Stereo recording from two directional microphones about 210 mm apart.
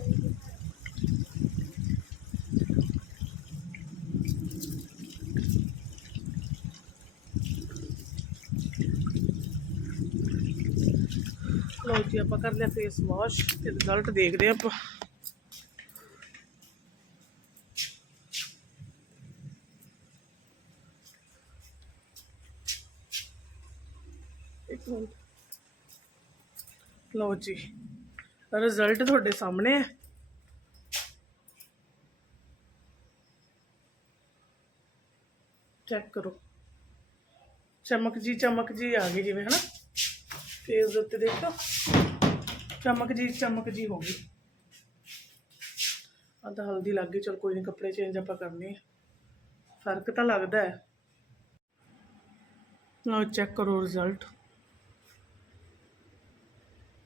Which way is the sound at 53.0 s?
5° right (ahead or behind).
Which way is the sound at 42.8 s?
5° left (ahead or behind).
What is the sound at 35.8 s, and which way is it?
Speech, 15° left (ahead or behind).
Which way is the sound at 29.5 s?
10° left (ahead or behind).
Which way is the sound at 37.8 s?
5° left (ahead or behind).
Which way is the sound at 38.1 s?
5° left (ahead or behind).